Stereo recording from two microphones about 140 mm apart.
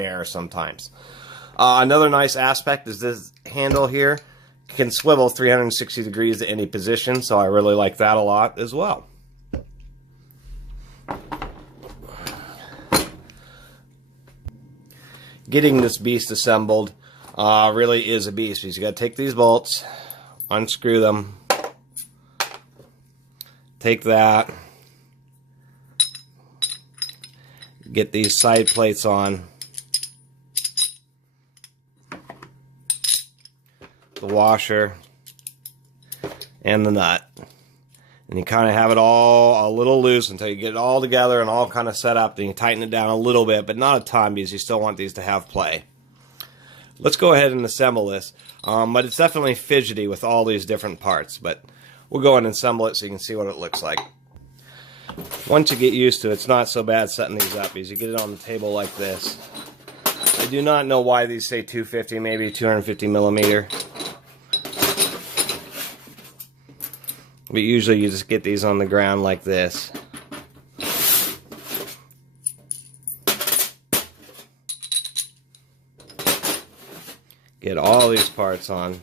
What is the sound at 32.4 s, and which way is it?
Clink, 15° left (ahead or behind).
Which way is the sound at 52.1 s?
55° right (ahead or behind).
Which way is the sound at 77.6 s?
85° right.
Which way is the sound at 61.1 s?
20° right (ahead or behind).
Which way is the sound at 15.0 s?
25° right (ahead or behind).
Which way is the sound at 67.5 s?
75° right (ahead or behind).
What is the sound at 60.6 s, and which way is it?
Speech, 50° right (ahead or behind).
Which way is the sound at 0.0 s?
25° right (ahead or behind).